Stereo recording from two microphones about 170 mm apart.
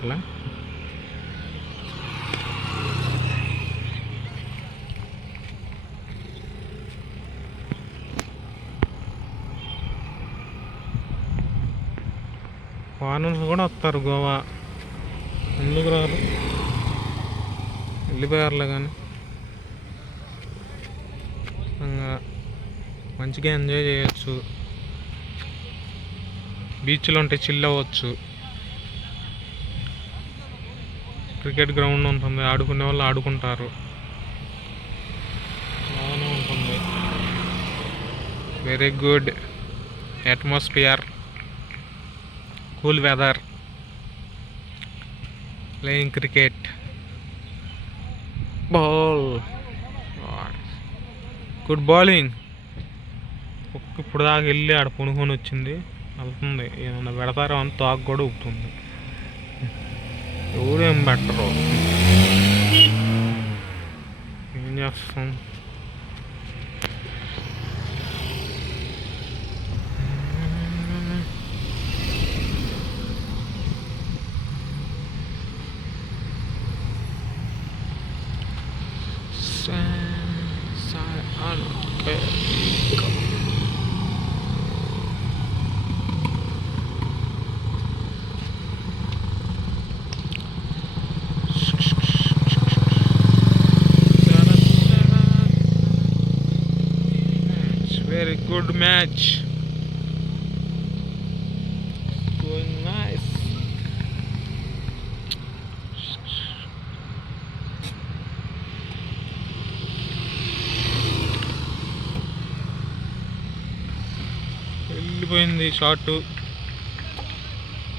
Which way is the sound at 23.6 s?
25° left (ahead or behind).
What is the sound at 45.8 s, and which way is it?
Speech, 25° left (ahead or behind).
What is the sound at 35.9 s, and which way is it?
Vehicle, 35° left (ahead or behind).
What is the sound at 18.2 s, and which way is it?
Speech, 20° left (ahead or behind).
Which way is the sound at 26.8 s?
5° left (ahead or behind).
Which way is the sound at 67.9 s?
40° left (ahead or behind).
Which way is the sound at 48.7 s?
20° left (ahead or behind).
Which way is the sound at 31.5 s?
5° left (ahead or behind).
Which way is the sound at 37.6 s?
45° right (ahead or behind).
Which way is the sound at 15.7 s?
45° left (ahead or behind).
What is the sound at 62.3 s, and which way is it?
Vehicle, 80° left.